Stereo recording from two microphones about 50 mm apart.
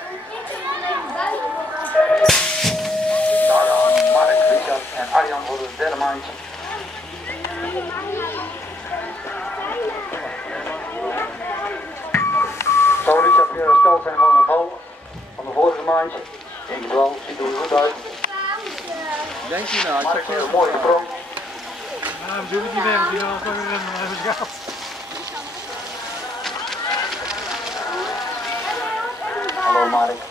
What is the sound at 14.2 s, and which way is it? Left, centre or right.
Radio, left.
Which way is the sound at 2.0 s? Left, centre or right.
Centre.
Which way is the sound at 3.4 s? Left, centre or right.
Left.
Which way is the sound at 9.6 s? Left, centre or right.
Left.